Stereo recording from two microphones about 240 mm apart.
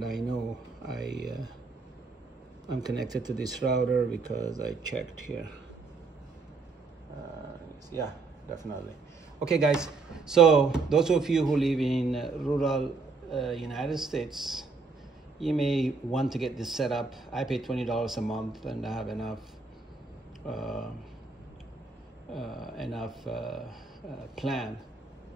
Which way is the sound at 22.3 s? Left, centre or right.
Centre.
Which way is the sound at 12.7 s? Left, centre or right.
Centre.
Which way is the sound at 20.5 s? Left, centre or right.
Centre.